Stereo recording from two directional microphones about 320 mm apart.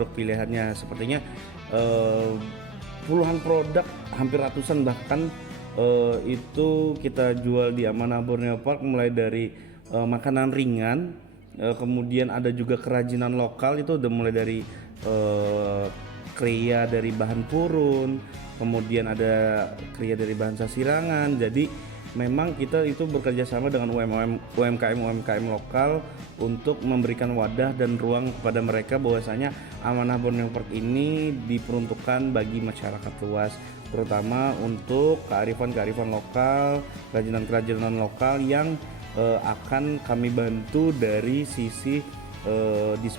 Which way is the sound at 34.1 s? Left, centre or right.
Right.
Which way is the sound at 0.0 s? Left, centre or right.
Right.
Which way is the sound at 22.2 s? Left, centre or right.
Right.